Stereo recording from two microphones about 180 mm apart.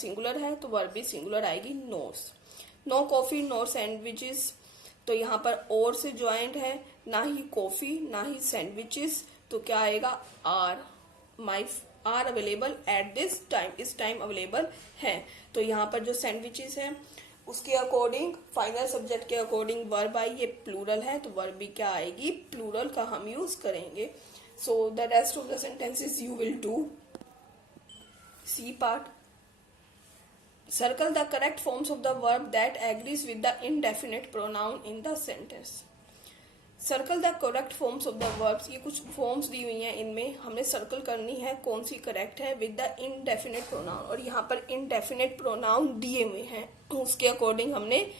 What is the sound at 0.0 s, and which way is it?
A woman's voice, 20° left (ahead or behind).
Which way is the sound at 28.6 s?
20° left (ahead or behind).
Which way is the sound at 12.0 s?
30° left (ahead or behind).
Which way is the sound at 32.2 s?
25° left (ahead or behind).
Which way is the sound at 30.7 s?
30° left (ahead or behind).